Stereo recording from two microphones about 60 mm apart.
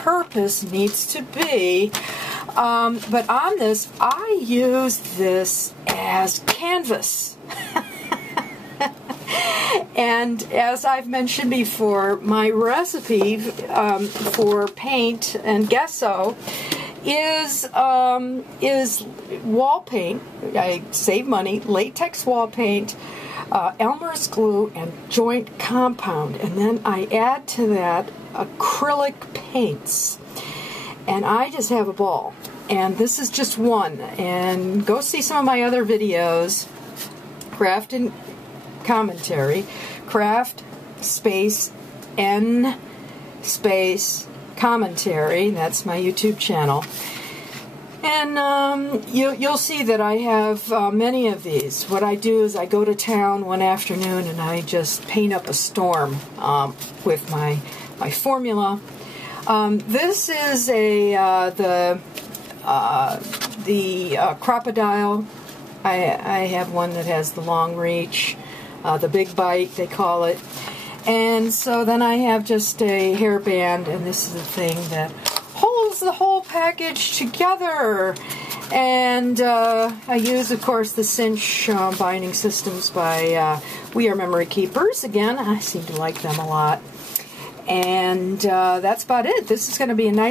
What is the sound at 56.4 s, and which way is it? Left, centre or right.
A woman's voice, centre.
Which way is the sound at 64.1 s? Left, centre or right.
Centre.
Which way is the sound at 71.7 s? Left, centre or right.
Left.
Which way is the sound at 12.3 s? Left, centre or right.
Right.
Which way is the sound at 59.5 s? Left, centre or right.
Left.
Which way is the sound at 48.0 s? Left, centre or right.
Centre.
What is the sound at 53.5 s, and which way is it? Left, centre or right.
Speech, left.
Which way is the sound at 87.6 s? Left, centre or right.
Left.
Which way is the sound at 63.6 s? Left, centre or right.
Left.